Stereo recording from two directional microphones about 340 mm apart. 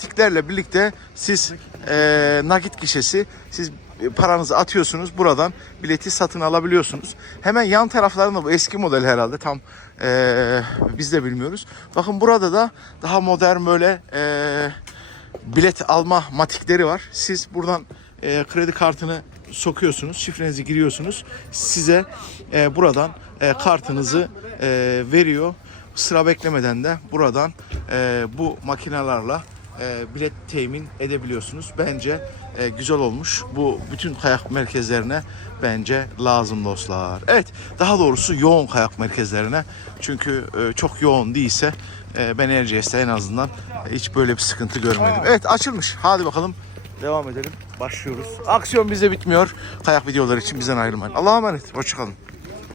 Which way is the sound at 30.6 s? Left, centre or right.
Centre.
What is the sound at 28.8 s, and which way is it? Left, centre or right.
Speech, centre.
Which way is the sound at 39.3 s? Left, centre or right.
Left.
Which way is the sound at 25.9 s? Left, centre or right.
Left.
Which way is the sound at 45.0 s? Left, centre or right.
Left.